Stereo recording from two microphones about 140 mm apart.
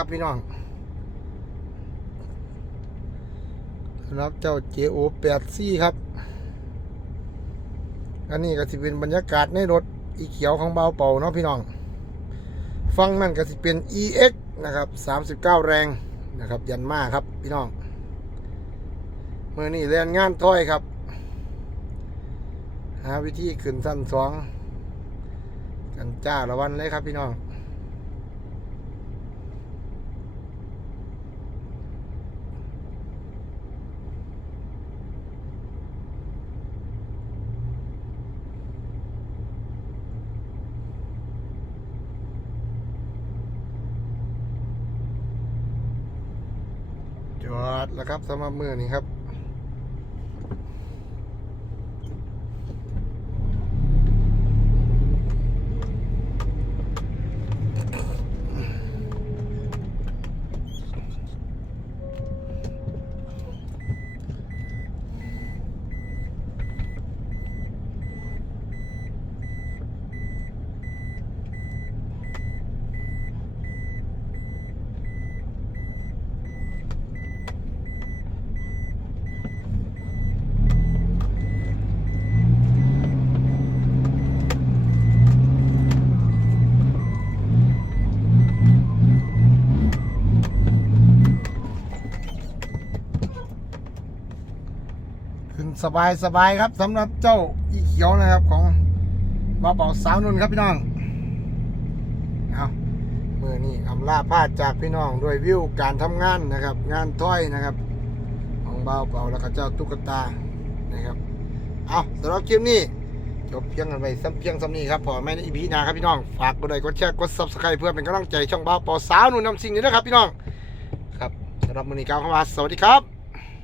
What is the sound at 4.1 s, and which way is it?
Speech, 40° right (ahead or behind).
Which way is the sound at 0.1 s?
15° right (ahead or behind).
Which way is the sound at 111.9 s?
5° right (ahead or behind).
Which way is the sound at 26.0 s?
30° right (ahead or behind).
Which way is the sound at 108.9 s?
30° right (ahead or behind).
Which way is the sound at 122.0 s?
5° right (ahead or behind).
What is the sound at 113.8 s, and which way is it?
Speech, 5° left (ahead or behind).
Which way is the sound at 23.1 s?
30° right (ahead or behind).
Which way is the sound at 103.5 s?
20° right (ahead or behind).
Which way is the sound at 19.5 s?
20° right (ahead or behind).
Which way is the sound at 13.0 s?
30° right (ahead or behind).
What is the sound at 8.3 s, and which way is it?
A man's voice, 35° right (ahead or behind).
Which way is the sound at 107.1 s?
25° right (ahead or behind).